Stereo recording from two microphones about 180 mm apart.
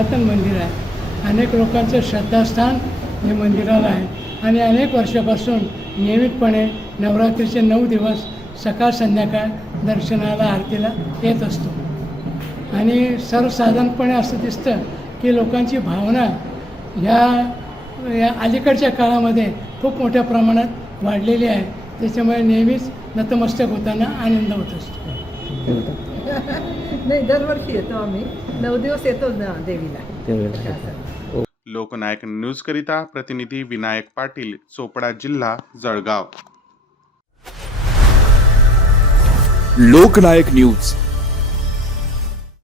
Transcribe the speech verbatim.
मंदिर आहे. अनेक लोकांचं श्रद्धास्थान हे मंदिराला आहे आणि अनेक वर्षापासून नियमितपणे नवरात्रीचे नऊ दिवस सकाळ संध्याकाळ दर्शनाला आरतीला येत असतो. आणि सर्वसाधारणपणे असं दिसतं की लोकांची भावना ह्या या अलीकडच्या काळामध्ये खूप मोठ्या प्रमाणात वाढलेली आहे. त्याच्यामुळे नेहमीच नतमस्तक होताना आनंद होत असतो. नाही, दरवर्षी येतो आम्ही, नऊ दिवस येतो ना देवीला. लोकनायक न्यूज करिता प्रतिनिधी विनायक पाटील, चोपडा, जिल्हा जळगाव. लोकनायक न्यूज.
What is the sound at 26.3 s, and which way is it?
Vehicle, 15° left (ahead or behind).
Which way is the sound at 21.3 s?
Centre (ahead or behind).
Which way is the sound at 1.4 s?
Centre (ahead or behind).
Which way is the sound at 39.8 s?
Centre (ahead or behind).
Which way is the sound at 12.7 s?
Centre (ahead or behind).